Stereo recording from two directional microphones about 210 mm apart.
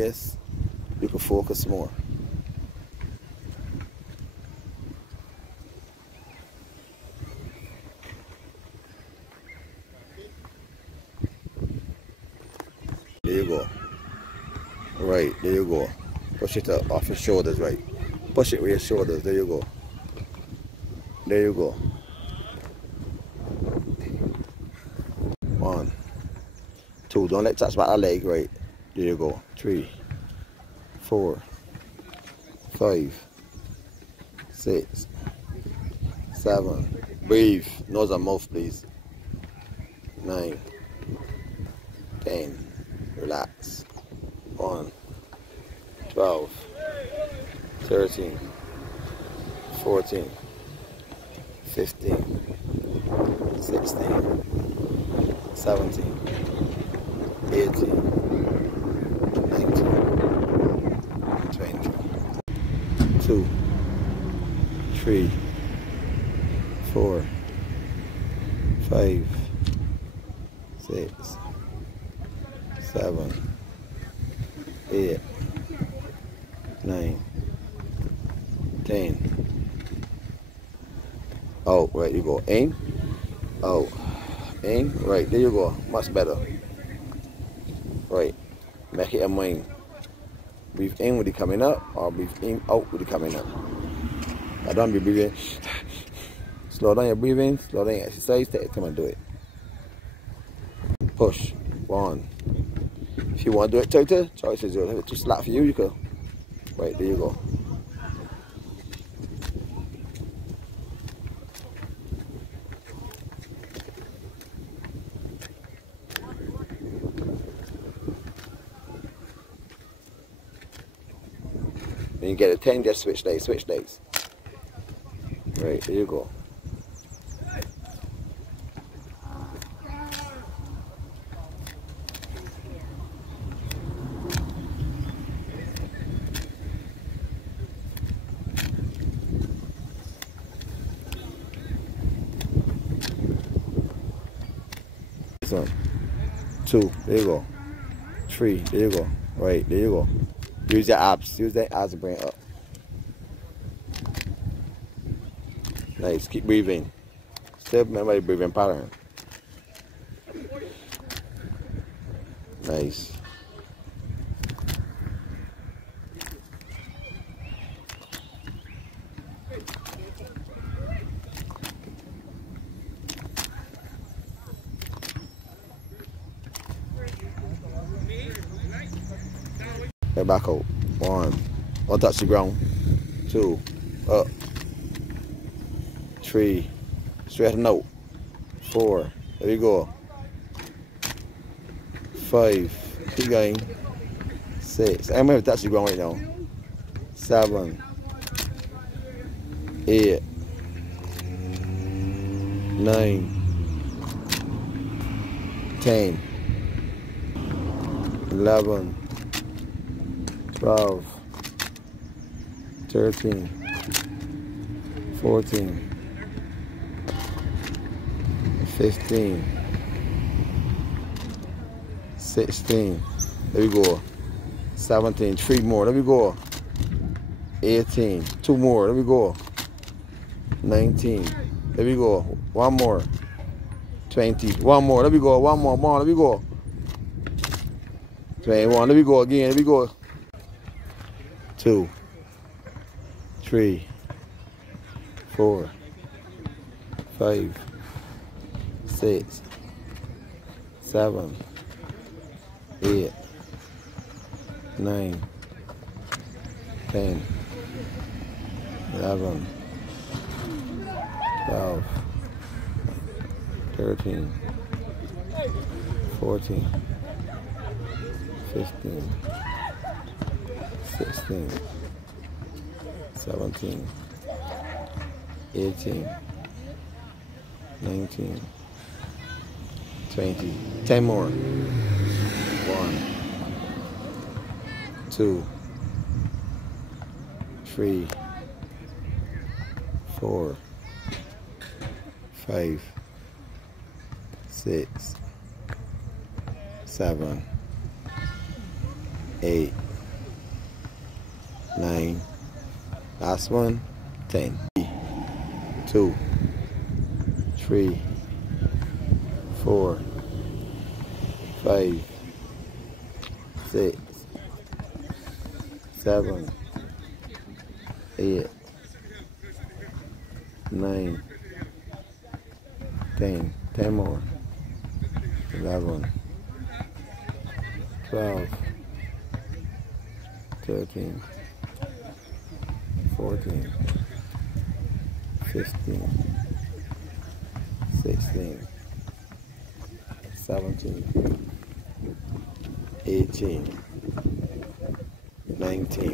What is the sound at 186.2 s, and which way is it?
Speech, centre (ahead or behind).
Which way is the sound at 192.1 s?
Centre (ahead or behind).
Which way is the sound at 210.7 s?
10° left (ahead or behind).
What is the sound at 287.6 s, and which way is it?
Speech, centre (ahead or behind).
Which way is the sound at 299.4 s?
Centre (ahead or behind).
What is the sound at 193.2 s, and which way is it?
Speech, centre (ahead or behind).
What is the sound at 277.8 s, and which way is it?
Speech, 5° left (ahead or behind).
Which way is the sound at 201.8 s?
45° left (ahead or behind).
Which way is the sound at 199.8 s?
Centre (ahead or behind).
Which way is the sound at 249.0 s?
5° left (ahead or behind).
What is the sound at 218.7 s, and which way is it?
Speech, centre (ahead or behind).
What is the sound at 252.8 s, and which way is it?
Speech, 5° left (ahead or behind).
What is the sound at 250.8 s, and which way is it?
A man's voice, 5° left (ahead or behind).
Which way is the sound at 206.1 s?
45° right (ahead or behind).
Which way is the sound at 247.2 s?
5° left (ahead or behind).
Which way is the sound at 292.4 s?
Centre (ahead or behind).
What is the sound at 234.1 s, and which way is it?
Speech, 5° left (ahead or behind).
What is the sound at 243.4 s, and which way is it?
Speech, centre (ahead or behind).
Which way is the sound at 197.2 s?
5° left (ahead or behind).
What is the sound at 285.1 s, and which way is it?
Speech, centre (ahead or behind).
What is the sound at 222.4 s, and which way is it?
Speech, centre (ahead or behind).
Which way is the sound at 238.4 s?
5° left (ahead or behind).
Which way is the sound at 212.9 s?
5° left (ahead or behind).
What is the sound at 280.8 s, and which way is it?
Speech, 5° left (ahead or behind).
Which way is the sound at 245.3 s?
5° left (ahead or behind).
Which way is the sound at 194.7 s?
Centre (ahead or behind).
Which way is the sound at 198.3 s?
5° right (ahead or behind).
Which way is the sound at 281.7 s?
55° right (ahead or behind).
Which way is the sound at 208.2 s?
Centre (ahead or behind).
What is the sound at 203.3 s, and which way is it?
Vehicle, 30° left (ahead or behind).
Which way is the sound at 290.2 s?
Centre (ahead or behind).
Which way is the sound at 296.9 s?
Centre (ahead or behind).